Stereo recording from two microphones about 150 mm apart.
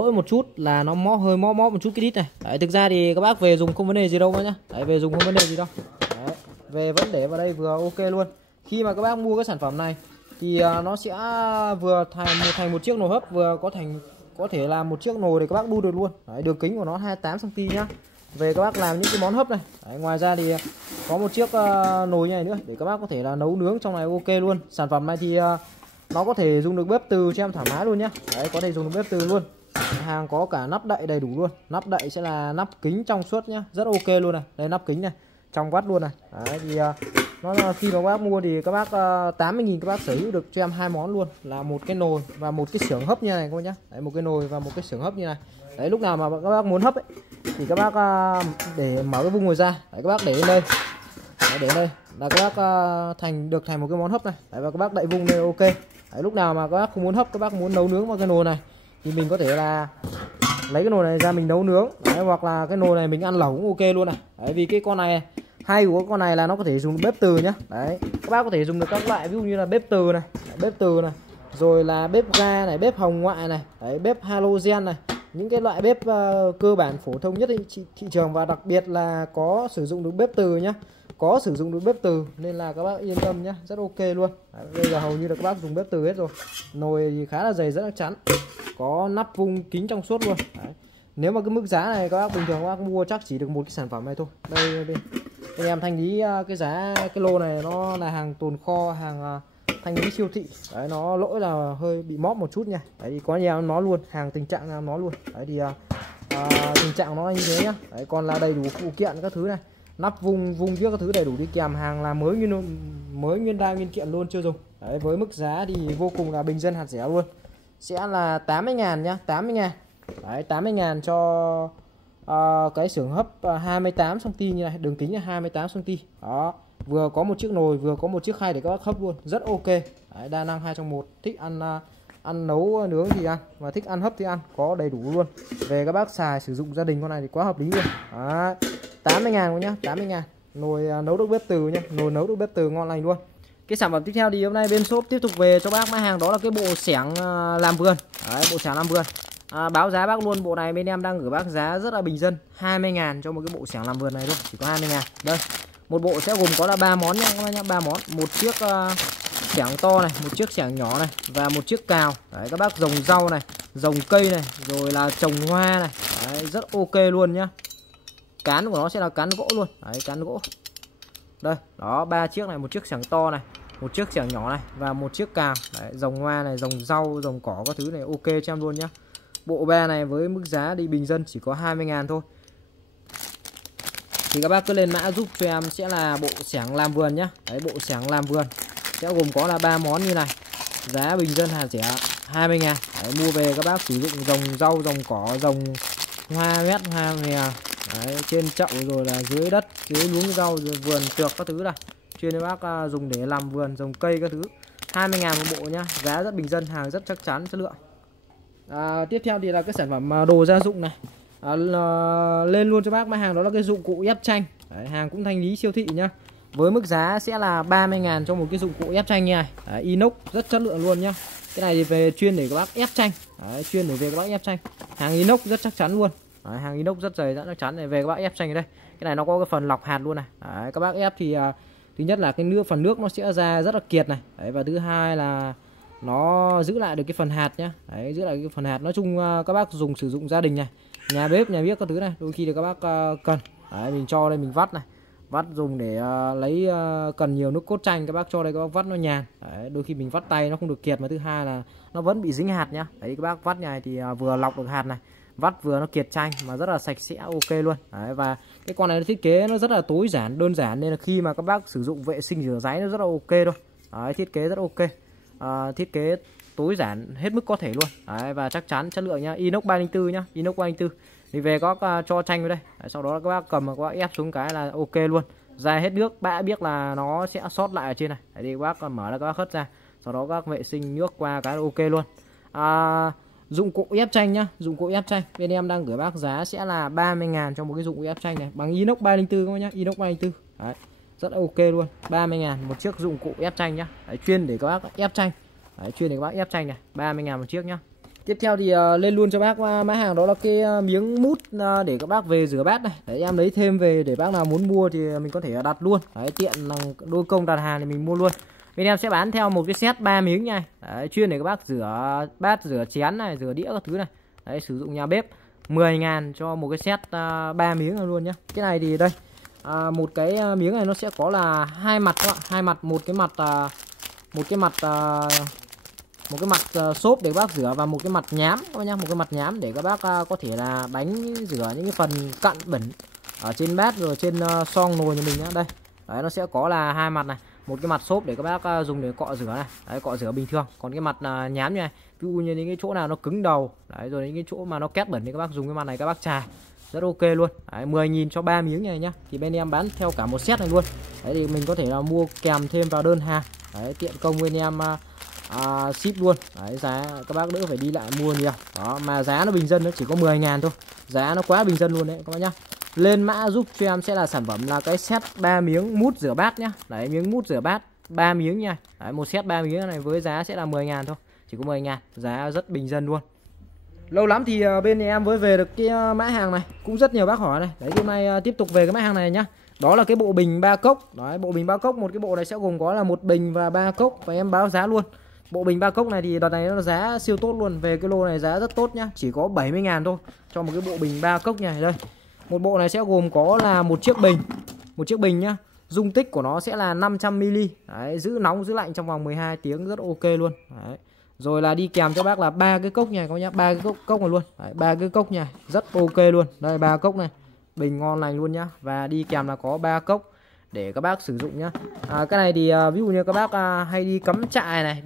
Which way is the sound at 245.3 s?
15° right (ahead or behind).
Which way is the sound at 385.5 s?
10° left (ahead or behind).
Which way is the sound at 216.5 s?
30° right (ahead or behind).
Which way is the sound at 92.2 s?
15° right (ahead or behind).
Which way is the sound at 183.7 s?
10° left (ahead or behind).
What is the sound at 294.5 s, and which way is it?
Speech, 30° right (ahead or behind).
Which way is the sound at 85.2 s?
25° right (ahead or behind).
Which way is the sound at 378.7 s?
65° left (ahead or behind).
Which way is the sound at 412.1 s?
25° right (ahead or behind).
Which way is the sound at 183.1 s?
20° left (ahead or behind).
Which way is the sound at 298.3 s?
25° right (ahead or behind).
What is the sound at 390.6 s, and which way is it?
Speech, 10° right (ahead or behind).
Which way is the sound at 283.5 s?
55° right (ahead or behind).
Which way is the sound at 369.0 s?
10° right (ahead or behind).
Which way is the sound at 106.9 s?
25° right (ahead or behind).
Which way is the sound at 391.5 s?
20° left (ahead or behind).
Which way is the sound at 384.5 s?
10° right (ahead or behind).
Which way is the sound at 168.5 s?
25° left (ahead or behind).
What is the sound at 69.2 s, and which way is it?
Speech, 5° right (ahead or behind).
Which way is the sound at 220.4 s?
40° right (ahead or behind).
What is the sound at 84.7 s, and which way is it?
Speech, 5° right (ahead or behind).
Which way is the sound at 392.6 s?
50° left (ahead or behind).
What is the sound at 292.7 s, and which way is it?
Speech, 20° right (ahead or behind).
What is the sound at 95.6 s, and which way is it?
Speech, 25° right (ahead or behind).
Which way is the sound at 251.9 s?
20° right (ahead or behind).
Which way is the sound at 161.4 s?
35° left (ahead or behind).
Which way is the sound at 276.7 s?
10° right (ahead or behind).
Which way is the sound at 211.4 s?
30° right (ahead or behind).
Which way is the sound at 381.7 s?
15° left (ahead or behind).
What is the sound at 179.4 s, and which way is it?
Speech, 25° left (ahead or behind).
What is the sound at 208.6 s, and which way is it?
Speech, 30° right (ahead or behind).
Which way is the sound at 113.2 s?
40° right (ahead or behind).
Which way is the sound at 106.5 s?
5° right (ahead or behind).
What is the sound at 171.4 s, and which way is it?
Speech, 20° left (ahead or behind).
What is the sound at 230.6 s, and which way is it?
Speech, 25° right (ahead or behind).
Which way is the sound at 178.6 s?
10° left (ahead or behind).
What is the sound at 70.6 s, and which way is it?
Speech, 30° right (ahead or behind).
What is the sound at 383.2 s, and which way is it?
Speech, 35° right (ahead or behind).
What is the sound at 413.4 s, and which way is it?
Speech, 10° left (ahead or behind).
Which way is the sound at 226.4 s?
20° right (ahead or behind).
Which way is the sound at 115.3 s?
35° right (ahead or behind).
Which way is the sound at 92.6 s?
25° right (ahead or behind).